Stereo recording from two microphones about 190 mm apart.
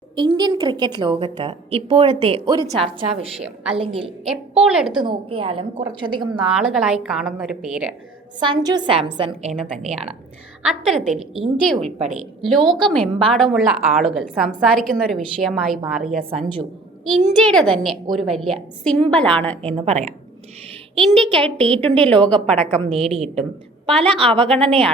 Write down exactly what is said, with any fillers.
Indian cricket ലോകത്ത് ഇപ്പോഴത്തെ ഒരു ചർച്ചാ വിഷയം അല്ലെങ്കിൽ എപ്പോൾ എടുത്തു നോക്കിയാലും കുറച്ചധികം നാളുകളായി കാണുന്ന ഒരു പേര് സഞ്ജു സാംസൺ എന്ന് തന്നെയാണ്. അത്തരത്തിൽ ഇന്ത്യ ഉൾപ്പെടെ ലോകമെമ്പാടുമുള്ള ആളുകൾ സംസാരിക്കുന്ന ഒരു വിഷയമായി മാറിയ സഞ്ജു ഇന്ത്യയുടെ തന്നെ ഒരു വലിയ സിംബലാണ് എന്ന് പറയാം. ഇന്ത്യക്കായി ടി ട്വൻ്റി ലോകകപ്പ് അടക്കം നേടിയിട്ടും പല അവഗണനയാണ്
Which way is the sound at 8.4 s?
25° right (ahead or behind).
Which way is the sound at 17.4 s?
Centre (ahead or behind).